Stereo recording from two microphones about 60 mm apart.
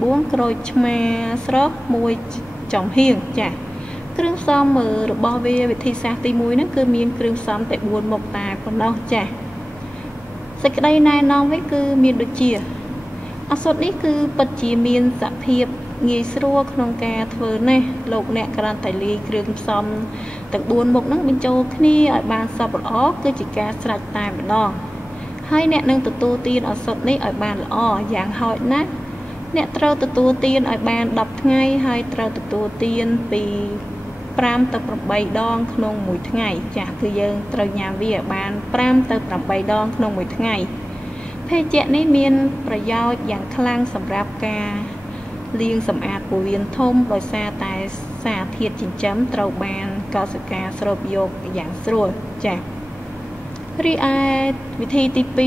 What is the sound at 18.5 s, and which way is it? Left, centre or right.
Speech, centre.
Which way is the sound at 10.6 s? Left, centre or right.
Centre.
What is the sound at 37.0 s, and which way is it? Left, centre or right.
A woman's voice, centre.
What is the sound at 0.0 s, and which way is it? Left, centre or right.
A woman's voice, centre.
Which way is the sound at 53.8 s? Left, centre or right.
Centre.